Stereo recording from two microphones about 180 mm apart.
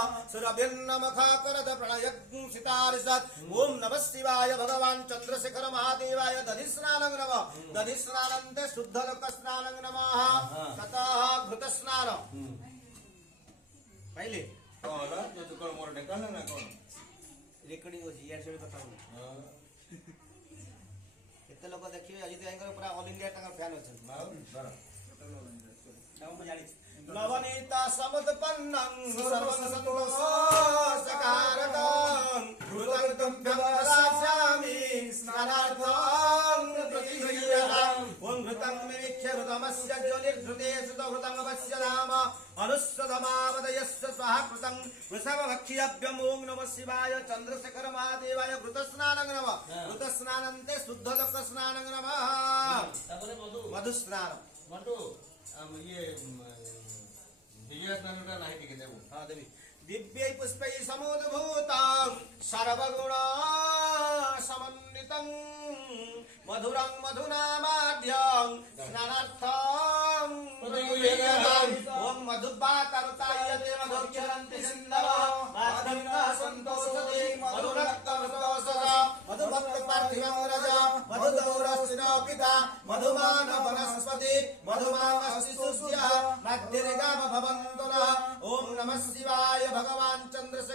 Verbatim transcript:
सुरभिर्नमखाकरद प्रणयं सितारिसत् ओम नमः शिवाय भगवान चंद्रशेखर महादेवाय दधिस्नानं नमः दधिस्नानन्ते शुद्धलोकस्नानं नमः ततः घृतस्नान पहिले और जो तो कोण मोर ढकल ना कोण रेकर्डिंग होची यार से कथा हां केते लोक देखिबे अजित भाईकर पूरा ऑल इंडिया टाका फैन अछन बरा हम जानि नवनीता समुत्पन्नं सर्वं संतोषकारकं घृतं तुभ्यं प्रदास्यामि स्नानार्थं प्रतिगृह्यताम् ओम घृतं विविच्य घृतमस्य ज्योतिर्घृते सुतघृतं अवस्य नाम अनुस्रधमावदयस्य स्वाहा कृतं वृषभभक्षियभ्यं ओम नमः शिवाय चंद्रशेखर महादेवाय घृतस्नानं नमः घृतस्नानन्ते शुद्धलोकस्नानं नमः मधुस्नान मधु हम ये दिव्य स्नानटा नाही ठीक देऊ हां देवी दिव्यै पुष्पै समुद्भूतं सर्वगुण समन्वितं मधुरं मधुनामाद्यं स्नानार्थं ओम मधुबातरुतायते मधुक्षरन्ति सिन्धवः माधवः सन्तोषते मधुरक्तरसोषा मधुभक्त पार्थिवं रजा मधुदौरस्नो पिता मधुमान वनस्पति मधुमानस्ति सुस्यः मध्यर्गाम भवन्तु नः ओम नमः शिवाय भगवान चंद्रशेखर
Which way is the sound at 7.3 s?
20° right (ahead or behind).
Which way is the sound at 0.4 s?
15° right (ahead or behind).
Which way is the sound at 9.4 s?
10° right (ahead or behind).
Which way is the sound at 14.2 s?
Centre (ahead or behind).